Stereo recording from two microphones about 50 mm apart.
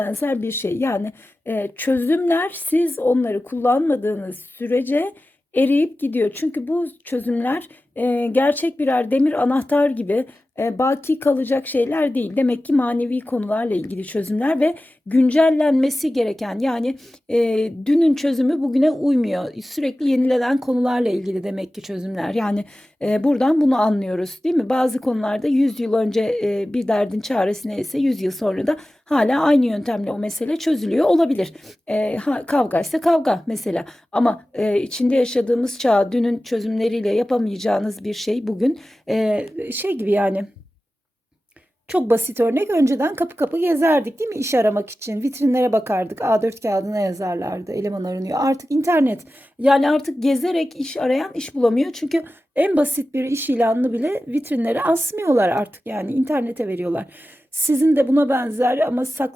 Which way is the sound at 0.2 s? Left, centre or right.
Left.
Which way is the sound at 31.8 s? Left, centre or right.
Left.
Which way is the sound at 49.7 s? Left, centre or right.
Centre.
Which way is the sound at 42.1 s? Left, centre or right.
Right.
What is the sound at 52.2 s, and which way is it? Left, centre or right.
A woman's voice, right.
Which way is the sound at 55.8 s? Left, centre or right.
Right.